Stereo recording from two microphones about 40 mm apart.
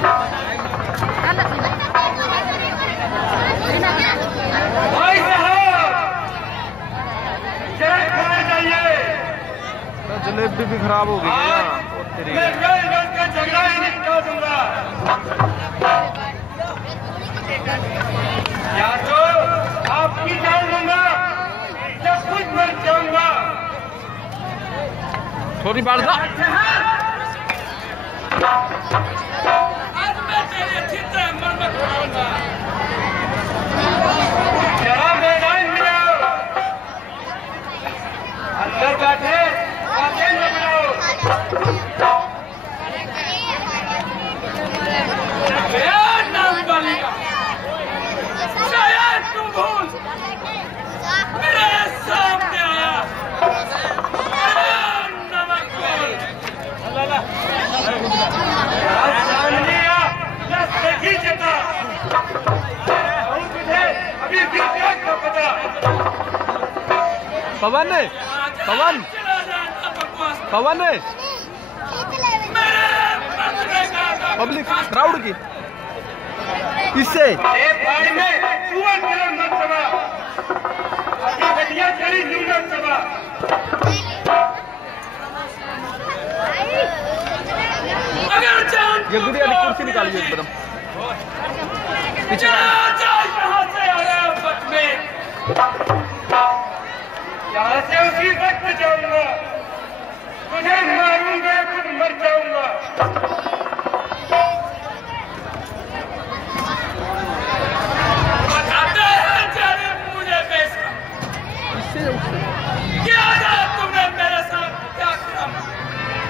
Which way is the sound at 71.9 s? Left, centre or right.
Right.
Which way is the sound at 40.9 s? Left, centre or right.
Right.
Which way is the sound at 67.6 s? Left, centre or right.
Right.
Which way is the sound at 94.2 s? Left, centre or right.
Centre.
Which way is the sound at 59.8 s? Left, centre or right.
Right.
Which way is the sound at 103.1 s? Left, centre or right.
Centre.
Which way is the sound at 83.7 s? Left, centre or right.
Centre.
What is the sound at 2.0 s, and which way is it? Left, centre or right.
Chatter, right.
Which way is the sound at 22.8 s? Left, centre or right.
Right.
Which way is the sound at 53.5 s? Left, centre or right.
Right.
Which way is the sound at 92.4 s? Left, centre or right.
Centre.